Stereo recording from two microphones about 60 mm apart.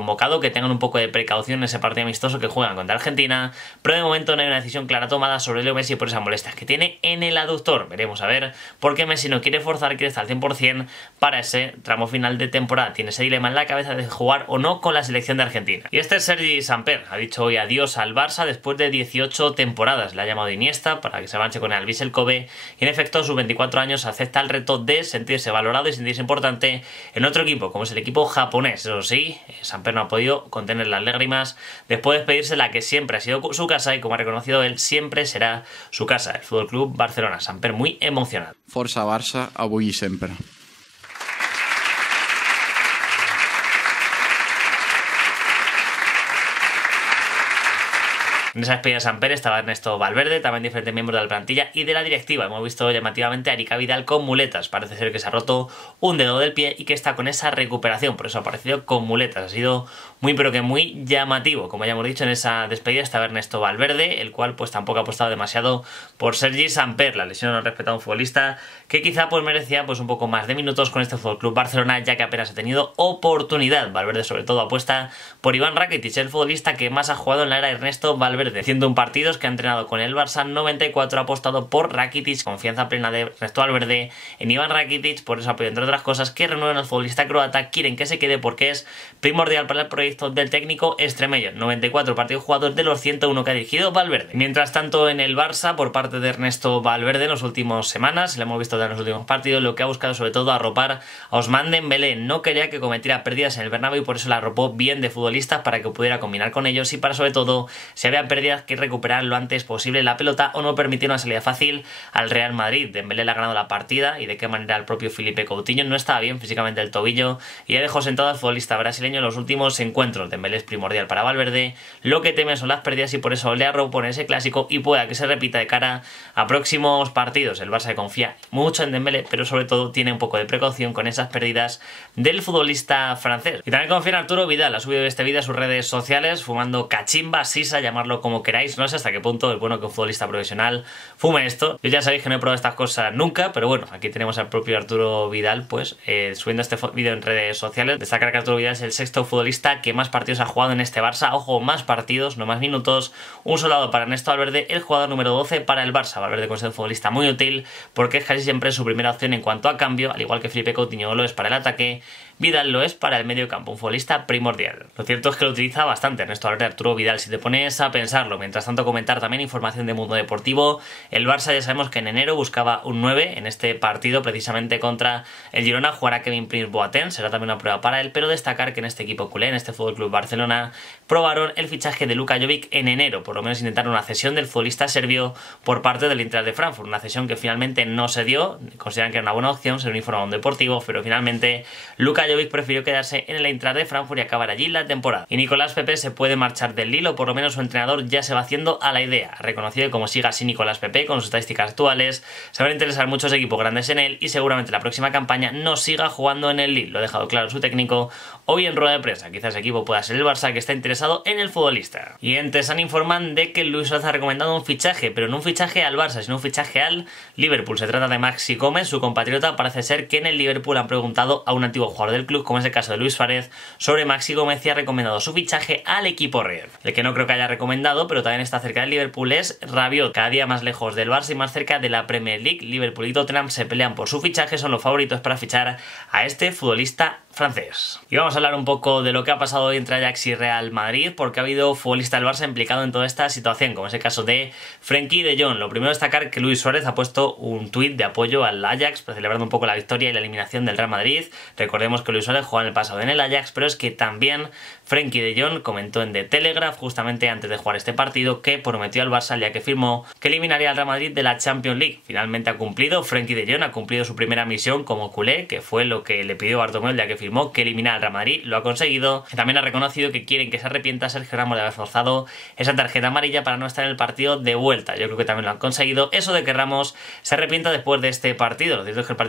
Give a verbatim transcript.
convocado, que tengan un poco de precaución en ese partido amistoso que juegan contra Argentina, pero de momento no hay una decisión clara tomada sobre Leo Messi por esa molestia que tiene en el aductor. Veremos a ver, porque Messi no quiere forzar, quiere estar al cien por cien para ese tramo final de temporada. Tiene ese dilema en la cabeza de jugar o no con la selección de Argentina. Y este es Sergi Samper, ha dicho hoy adiós al Barça después de dieciocho temporadas. Le ha llamado Iniesta para que se marche con el Vissel Kobe y en efecto a sus veinticuatro años acepta el reto de sentirse valorado y sentirse importante en otro equipo, como es el equipo japonés. Eso sí, Samper no ha podido contener las lágrimas después de despedirse de la que siempre ha sido su casa y, como ha reconocido él, siempre será su casa, el F C Barcelona. Samper muy emocionado. Forza Barça, avui i sempre. En esa despedida de Samper estaba Ernesto Valverde, también diferentes miembros de la plantilla y de la directiva. Hemos visto llamativamente a Erika Vidal con muletas. Parece ser que se ha roto un dedo del pie y que está con esa recuperación, por eso ha aparecido con muletas. Ha sido muy pero que muy llamativo. Como ya hemos dicho, en esa despedida estaba Ernesto Valverde, el cual pues tampoco ha apostado demasiado por Sergi Samper. La lesión no ha respetado a un futbolista que quizá pues merecía pues un poco más de minutos con este F C Barcelona, ya que apenas ha tenido oportunidad. Valverde sobre todo apuesta por Iván Rakitic, el futbolista que más ha jugado en la era Ernesto Valverde. ciento uno partidos que ha entrenado con el Barça, noventa y cuatro ha apostado por Rakitic, confianza plena de Ernesto Valverde en Iván Rakitic, por eso apoyo entre otras cosas que renueven al futbolista croata, quieren que se quede porque es primordial para el proyecto del técnico extremeño. noventa y cuatro partidos jugados de los ciento uno que ha dirigido Valverde. Mientras tanto, en el Barça, por parte de Ernesto Valverde, en las últimas semanas, le hemos visto en los últimos partidos, lo que ha buscado sobre todo arropar a Ousmane Dembélé. No quería que cometiera pérdidas en el Bernabéu y por eso la arropó bien de futbolistas para que pudiera combinar con ellos y para sobre todo, si había pérdidas, que recuperar lo antes posible la pelota o no permitir una salida fácil al Real Madrid. Dembélé le ha ganado la partida y de qué manera el propio Felipe Coutinho. No estaba bien físicamente el tobillo y ya dejó sentado al futbolista brasileño en los últimos encuentros. Dembélé es primordial para Valverde, lo que teme son las pérdidas y por eso le arropó en ese clásico y pueda que se repita de cara a próximos partidos. El Barça confía mucho en Dembélé, pero sobre todo tiene un poco de precaución con esas pérdidas del futbolista francés. Y también confía en Arturo Vidal. Ha subido este vídeo a sus redes sociales fumando cachimba, sisa, llamarlo como queráis. No sé hasta qué punto es bueno que un futbolista profesional fume esto. Yo ya sabéis que no he probado estas cosas nunca, pero bueno, aquí tenemos al propio Arturo Vidal pues eh, subiendo este vídeo en redes sociales. Destacar que Arturo Vidal es el sexto futbolista que más partidos ha jugado en este Barça. Ojo, más partidos, no más minutos. Un soldado para Ernesto Valverde, el jugador número doce para el Barça. Valverde considera un futbolista muy útil porque es casi siempre su primera opción en cuanto a cambio, al igual que Felipe Coutinho lo es para el ataque. Vidal lo es para el medio campo, un futbolista primordial. Lo cierto es que lo utiliza bastante Ernesto Valverde, Arturo Vidal, si te pones a pensarlo. Mientras tanto, comentar también información de Mundo Deportivo. El Barça ya sabemos que en enero buscaba un nueve en este partido precisamente contra el Girona. Jugará Kevin Prince Boateng, será también una prueba para él, pero destacar que en este equipo culé, en este F C Barcelona, probaron el fichaje de Luka Jovic en enero. Por lo menos intentaron una cesión del futbolista serbio por parte del Eintracht de Frankfurt, una cesión que finalmente no se dio. Consideran que era una buena opción, se lo informa Mundo Deportivo, pero finalmente Luka Jovic prefirió quedarse en el Eintracht de Frankfurt y acabar allí la temporada. Y Nicolás Pepe se puede marchar del Lille, o por lo menos su entrenador ya se va haciendo a la idea. Ha reconocido que como siga así Nicolás Pepe con sus estadísticas actuales, se van a interesar muchos equipos grandes en él y seguramente la próxima campaña no siga jugando en el Lille. Lo ha dejado claro su técnico hoy en rueda de prensa. Quizás el equipo pueda ser el Barça, que está interesado en el futbolista. Y en Tesan informan de que Luis Suárez ha recomendado un fichaje, pero no un fichaje al Barça, sino un fichaje al Liverpool. Se trata de Maxi Gómez, su compatriota. Parece ser que en el Liverpool han preguntado a un antiguo jugador del club, como es el caso de Luis Suárez, sobre Maxi Gómez y ha recomendado su fichaje al equipo real. El que no creo que haya recomendado, pero también está cerca del Liverpool, es Rabiot. Cada día más lejos del Barça y más cerca de la Premier League. Liverpool y Tottenham se pelean por su fichaje, son los favoritos para fichar a este futbolista francés. Y vamos a hablar un poco de lo que ha pasado hoy entre Ajax y Real Madrid, porque ha habido futbolista del Barça implicado en toda esta situación, como es el caso de Frenkie de Jong. Lo primero destacar que Luis Suárez ha puesto un tuit de apoyo al Ajax, celebrando un poco la victoria y la eliminación del Real Madrid. Recordemos que Luis Suárez jugaba en el pasado en el Ajax, pero es que también Frenkie de Jong comentó en The Telegraph justamente antes de jugar este partido que prometió al Barça, ya que firmó que eliminaría al Real Madrid de la Champions League. Finalmente ha cumplido, Frenkie de Jong ha cumplido su primera misión como culé, que fue lo que le pidió Bartomeu, ya que firmó que eliminara al Real Madrid. Lo ha conseguido. También ha reconocido que quieren que se arrepienta Sergio Ramos de haber forzado esa tarjeta amarilla para no estar en el partido de vuelta. Yo creo que también lo han conseguido. Eso de que Ramos se arrepienta después de este partido. Lo cierto es que el partido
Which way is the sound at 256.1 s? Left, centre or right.
Centre.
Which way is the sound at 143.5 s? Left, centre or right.
Centre.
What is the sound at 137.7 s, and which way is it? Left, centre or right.
Speech, centre.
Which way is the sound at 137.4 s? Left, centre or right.
Centre.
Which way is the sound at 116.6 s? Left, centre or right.
Centre.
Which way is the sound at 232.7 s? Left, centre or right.
Centre.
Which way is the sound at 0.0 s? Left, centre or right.
Centre.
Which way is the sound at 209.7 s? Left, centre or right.
Centre.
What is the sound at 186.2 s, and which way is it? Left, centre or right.
Speech, centre.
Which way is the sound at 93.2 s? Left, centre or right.
Centre.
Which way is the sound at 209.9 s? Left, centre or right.
Centre.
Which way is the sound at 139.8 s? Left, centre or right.
Centre.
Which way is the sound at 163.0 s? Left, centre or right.
Centre.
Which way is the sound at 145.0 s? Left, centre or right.
Centre.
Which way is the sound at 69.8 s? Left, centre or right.
Centre.